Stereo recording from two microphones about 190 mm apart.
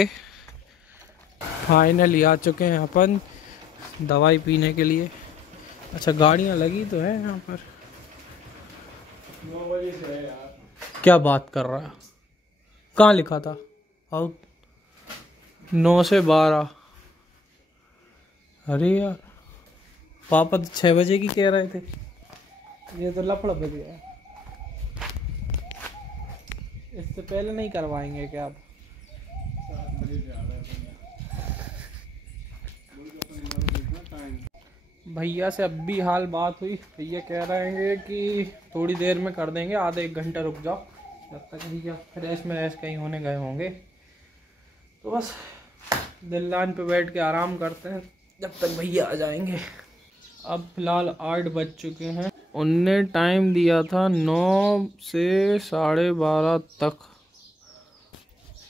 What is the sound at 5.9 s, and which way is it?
Speech, 25° left (ahead or behind).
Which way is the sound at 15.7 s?
5° right (ahead or behind).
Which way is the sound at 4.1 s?
65° left (ahead or behind).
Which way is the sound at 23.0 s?
20° right (ahead or behind).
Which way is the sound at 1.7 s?
50° left (ahead or behind).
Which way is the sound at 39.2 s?
10° right (ahead or behind).